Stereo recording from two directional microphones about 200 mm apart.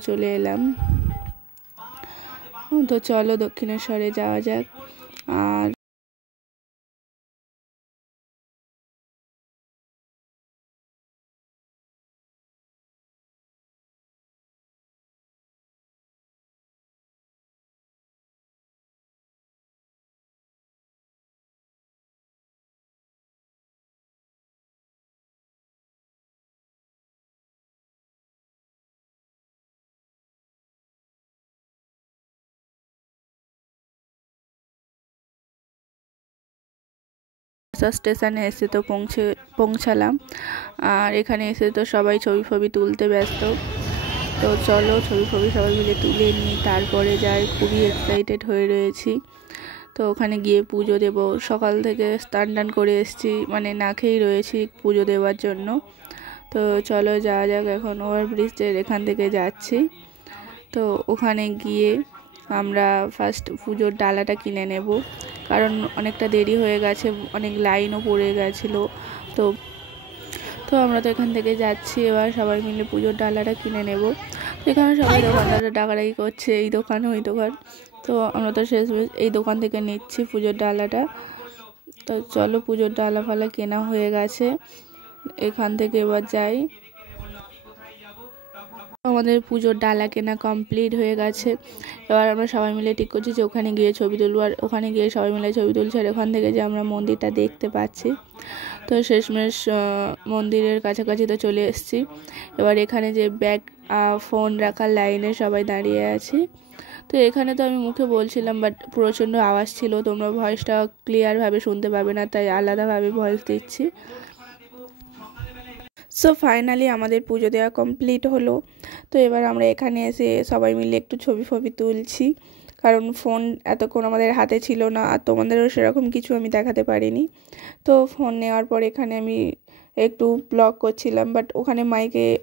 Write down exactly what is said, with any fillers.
চলে এলাম। তো চলো দক্ষিণেশ্বরে যাওয়া যাক। আর স্টেশনে এসে তো পৌঁছে পৌঁছালাম। আর এখানে এসে তো সবাই ছবি ফবি তুলতে ব্যস্ত। তো চলো ছবি ফবি সবাই মিলে তুলে নিই, তারপরে যাই। খুবই এক্সাইটেড হয়ে রয়েছি। তো ওখানে গিয়ে পুজো দেব। সকাল থেকে স্নান টান করে এসেছি, মানে না খেয়েই রয়েছি পুজো দেওয়ার জন্য। তো চলো যাওয়া যাক। এখন ওভারব্রিজের এখান থেকে যাচ্ছি। তো ওখানে গিয়ে আমরা ফার্স্ট পুজোর ডালাটা কিনে নেব, কারণ অনেকটা দেরি হয়ে গেছে, অনেক লাইনও পড়ে গেছিলো। তো তো আমরা তো এখান থেকে যাচ্ছি, এবার সবাই মিলে পুজোর ডালাটা কিনে নেব। তো এখানে সবাই দোকানদাররা ডাকাডাকি করছে, এই দোকান ওই দোকান। তো আমরা তো শেষ এই দোকান থেকে নিচ্ছি পুজোর ডালাটা। তো চলো পুজোর ডালা ফালা কেনা হয়ে গেছে, এখান থেকে এবার যাই। আমাদের পুজোর ডালা কেনা কমপ্লিট হয়ে গেছে। এবার আমরা সবাই মিলে ঠিক করছি যে ওখানে গিয়ে ছবি তুলবো। আর ওখানে গিয়ে সবাই মিলে ছবি তুলছি। আর ওখান থেকে যে আমরা মন্দিরটা দেখতে পাচ্ছি। তো শেষমেশ মন্দিরের কাছাকাছি তো চলে এসেছি। এবার এখানে যে ব্যাগ ফোন রাখার লাইনে সবাই দাঁড়িয়ে আছি। তো এখানে তো আমি মুখে বলছিলাম, বাট প্রচণ্ড আওয়াজ ছিল, তোমরা ভয়েসটা ক্লিয়ারভাবে শুনতে পাবে না, তাই আলাদাভাবে ভয়েস দিচ্ছি। সো ফাইনালি আমাদের পুজো দেওয়া কমপ্লিট হলো। তো এবার আমরা এখানে এসে সবাই মিলে একটু ছবি ফবি তুলছি, কারণ ফোন এতক্ষণ আমাদের হাতে ছিল না, আর তোমাদেরও সেরকম কিছু আমি দেখাতে পারিনি। তো ফোন নেওয়ার পর এখানে আমি একটু ব্লগ করছিলাম, বাট ওখানে মাইকে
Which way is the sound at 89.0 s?
45° right (ahead or behind).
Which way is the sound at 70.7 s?
35° right (ahead or behind).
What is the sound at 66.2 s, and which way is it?
A woman's voice, 35° right (ahead or behind).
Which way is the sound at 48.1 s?
40° right (ahead or behind).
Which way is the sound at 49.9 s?
35° right (ahead or behind).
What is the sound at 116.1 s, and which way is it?
Speech, 50° right (ahead or behind).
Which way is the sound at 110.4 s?
40° right (ahead or behind).